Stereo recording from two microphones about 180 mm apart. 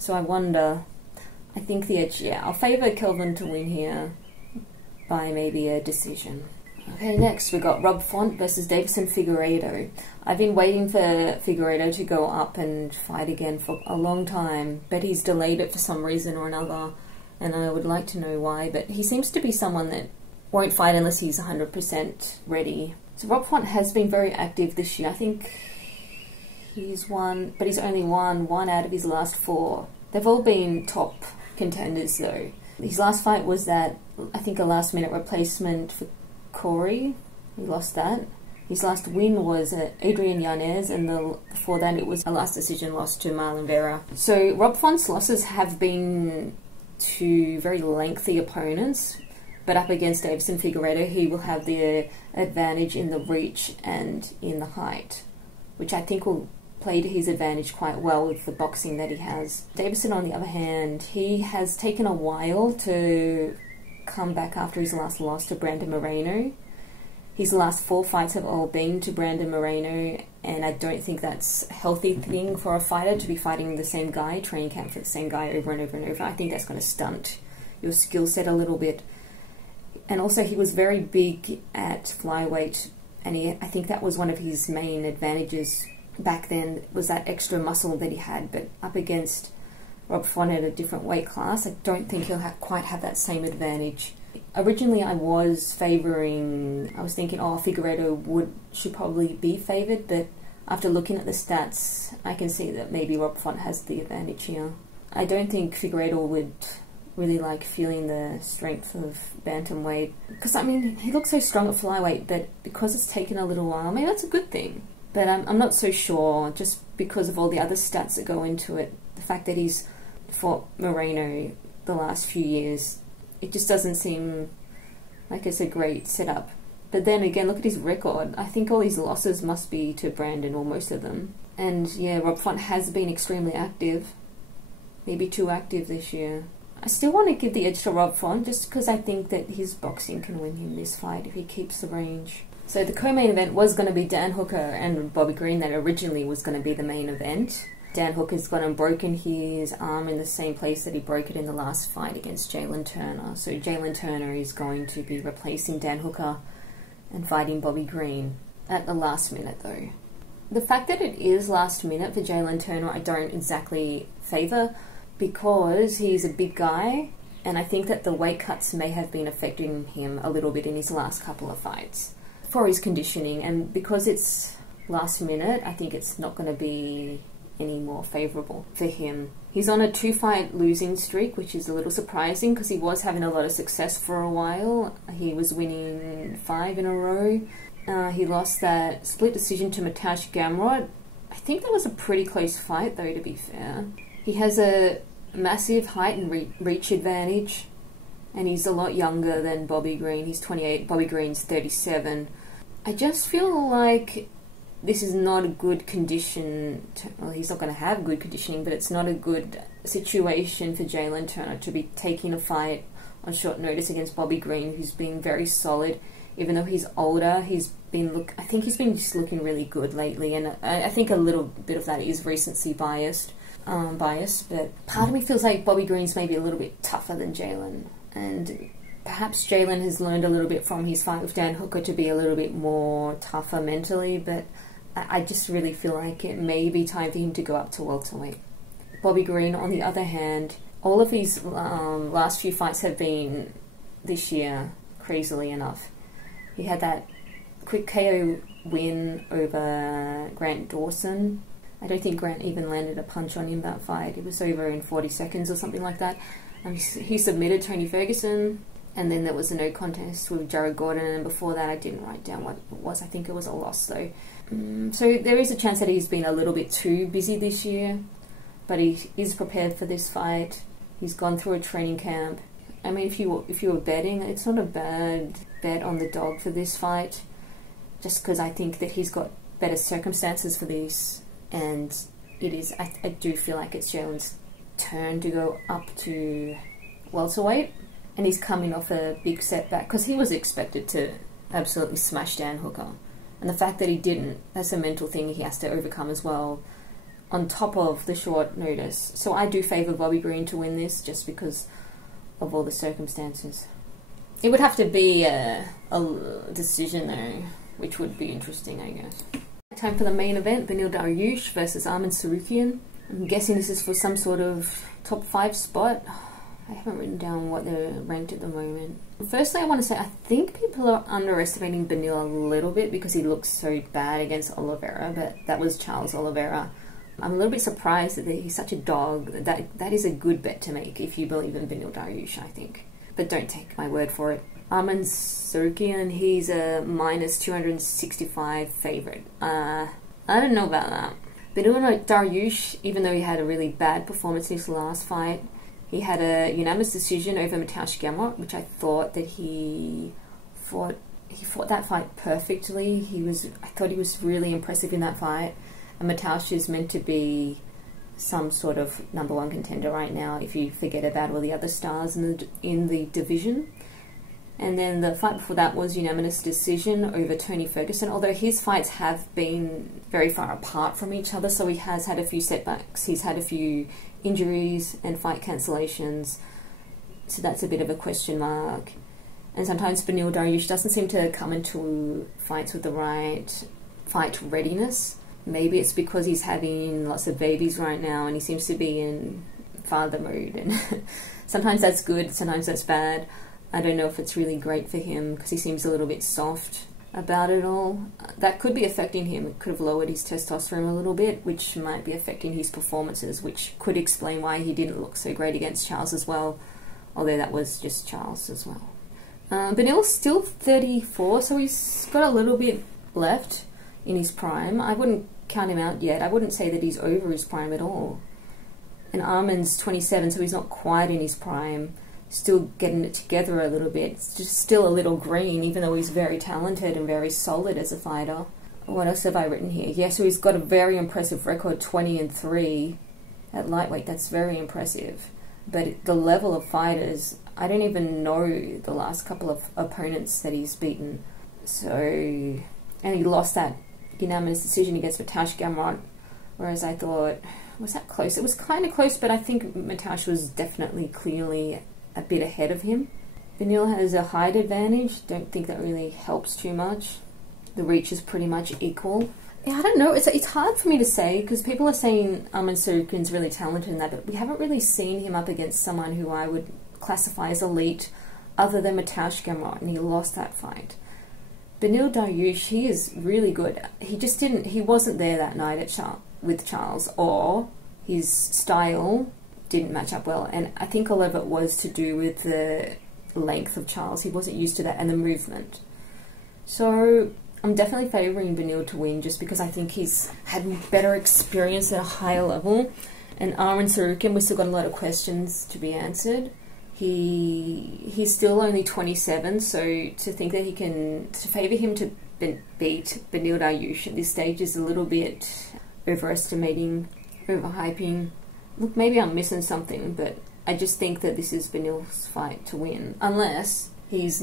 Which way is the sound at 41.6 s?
15° right (ahead or behind).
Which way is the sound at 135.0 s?
15° right (ahead or behind).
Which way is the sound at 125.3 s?
15° right (ahead or behind).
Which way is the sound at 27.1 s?
5° right (ahead or behind).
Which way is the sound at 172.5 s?
15° right (ahead or behind).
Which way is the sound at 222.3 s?
15° right (ahead or behind).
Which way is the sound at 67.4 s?
15° right (ahead or behind).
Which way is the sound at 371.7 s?
20° left (ahead or behind).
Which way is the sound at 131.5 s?
15° right (ahead or behind).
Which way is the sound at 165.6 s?
15° right (ahead or behind).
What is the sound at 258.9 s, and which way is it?
A woman's voice, 15° right (ahead or behind).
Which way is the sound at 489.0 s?
15° right (ahead or behind).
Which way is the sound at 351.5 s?
15° right (ahead or behind).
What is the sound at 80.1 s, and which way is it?
Speech, 15° right (ahead or behind).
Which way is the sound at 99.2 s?
15° right (ahead or behind).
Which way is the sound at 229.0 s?
15° right (ahead or behind).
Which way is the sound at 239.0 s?
15° right (ahead or behind).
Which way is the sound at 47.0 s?
15° right (ahead or behind).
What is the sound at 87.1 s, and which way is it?
Speech, 15° right (ahead or behind).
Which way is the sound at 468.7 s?
15° right (ahead or behind).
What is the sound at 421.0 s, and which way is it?
A woman's voice, 15° right (ahead or behind).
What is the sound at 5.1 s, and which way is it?
A woman's voice, 15° right (ahead or behind).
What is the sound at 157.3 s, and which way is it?
A woman's voice, 15° right (ahead or behind).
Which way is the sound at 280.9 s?
15° right (ahead or behind).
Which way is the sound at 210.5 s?
10° right (ahead or behind).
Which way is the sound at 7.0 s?
15° right (ahead or behind).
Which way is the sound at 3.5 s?
15° right (ahead or behind).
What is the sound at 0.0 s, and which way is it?
A woman's voice, 15° right (ahead or behind).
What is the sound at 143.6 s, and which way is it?
A woman's voice, 15° right (ahead or behind).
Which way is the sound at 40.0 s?
15° right (ahead or behind).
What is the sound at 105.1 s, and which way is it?
Speech, 15° right (ahead or behind).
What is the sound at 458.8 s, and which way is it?
Speech, 20° right (ahead or behind).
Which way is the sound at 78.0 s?
15° right (ahead or behind).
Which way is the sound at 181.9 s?
20° left (ahead or behind).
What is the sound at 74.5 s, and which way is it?
Speech, 15° right (ahead or behind).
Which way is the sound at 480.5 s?
15° right (ahead or behind).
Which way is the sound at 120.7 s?
15° right (ahead or behind).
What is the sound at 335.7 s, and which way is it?
A woman's voice, 20° left (ahead or behind).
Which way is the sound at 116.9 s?
15° right (ahead or behind).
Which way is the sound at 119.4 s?
15° right (ahead or behind).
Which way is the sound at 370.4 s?
15° right (ahead or behind).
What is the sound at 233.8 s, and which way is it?
Speech, 15° right (ahead or behind).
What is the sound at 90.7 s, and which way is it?
Speech, 15° right (ahead or behind).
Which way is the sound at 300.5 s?
15° right (ahead or behind).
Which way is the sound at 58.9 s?
15° right (ahead or behind).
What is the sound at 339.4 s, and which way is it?
A woman's voice, 20° left (ahead or behind).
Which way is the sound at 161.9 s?
15° right (ahead or behind).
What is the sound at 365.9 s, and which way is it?
A woman's voice, 15° right (ahead or behind).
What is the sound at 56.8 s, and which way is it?
A woman's voice, 15° right (ahead or behind).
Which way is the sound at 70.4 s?
15° right (ahead or behind).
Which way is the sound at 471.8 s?
15° right (ahead or behind).